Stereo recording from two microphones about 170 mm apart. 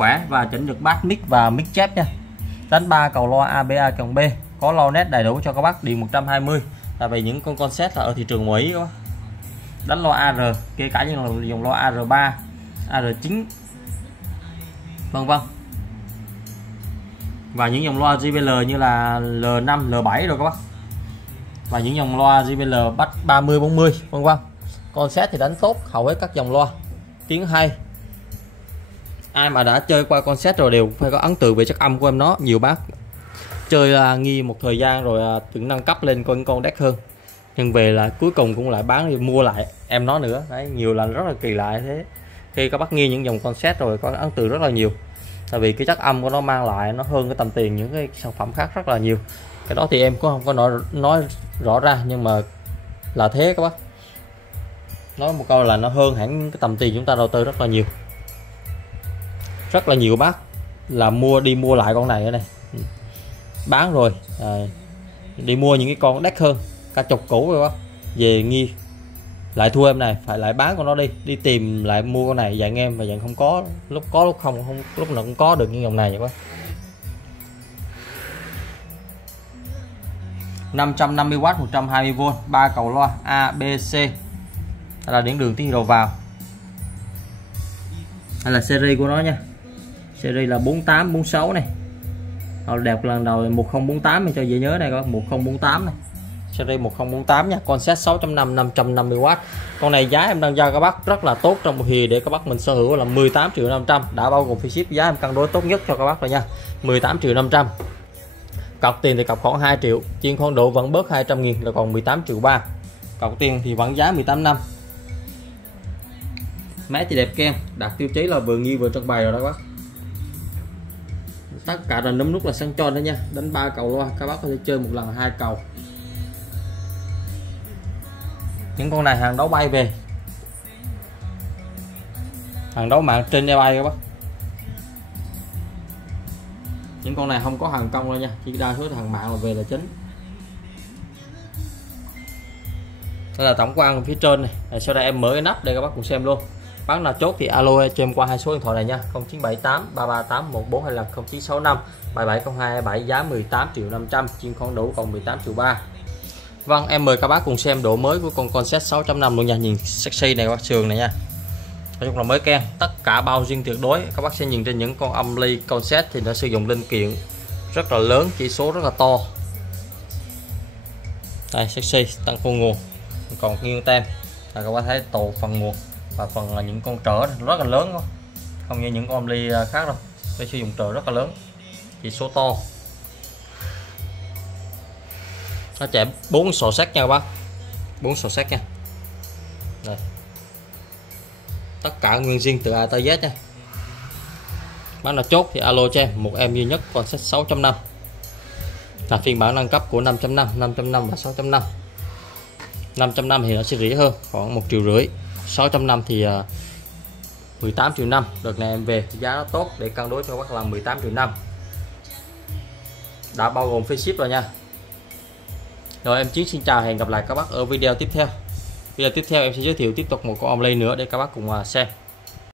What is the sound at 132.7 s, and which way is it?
Speech, 40° left (ahead or behind).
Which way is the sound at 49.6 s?
25° left (ahead or behind).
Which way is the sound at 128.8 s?
10° left (ahead or behind).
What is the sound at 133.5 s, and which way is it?
Speech, 40° left (ahead or behind).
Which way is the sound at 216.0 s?
25° left (ahead or behind).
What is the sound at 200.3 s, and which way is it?
Speech, 60° left (ahead or behind).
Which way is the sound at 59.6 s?
40° left (ahead or behind).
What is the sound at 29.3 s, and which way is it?
Speech, 50° left (ahead or behind).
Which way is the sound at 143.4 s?
60° left (ahead or behind).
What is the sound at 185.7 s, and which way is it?
Speech, 25° left (ahead or behind).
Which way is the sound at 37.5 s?
60° left (ahead or behind).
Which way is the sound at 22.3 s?
30° left (ahead or behind).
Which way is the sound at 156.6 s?
20° left (ahead or behind).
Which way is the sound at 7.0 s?
25° left (ahead or behind).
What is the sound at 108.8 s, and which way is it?
Speech, 25° left (ahead or behind).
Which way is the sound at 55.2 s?
45° left (ahead or behind).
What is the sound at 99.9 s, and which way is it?
Speech, 35° left (ahead or behind).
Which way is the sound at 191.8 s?
55° left (ahead or behind).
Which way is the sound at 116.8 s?
10° left (ahead or behind).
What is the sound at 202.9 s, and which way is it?
Speech, 55° left (ahead or behind).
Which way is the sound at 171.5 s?
40° left (ahead or behind).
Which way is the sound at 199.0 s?
40° left (ahead or behind).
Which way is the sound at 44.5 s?
15° left (ahead or behind).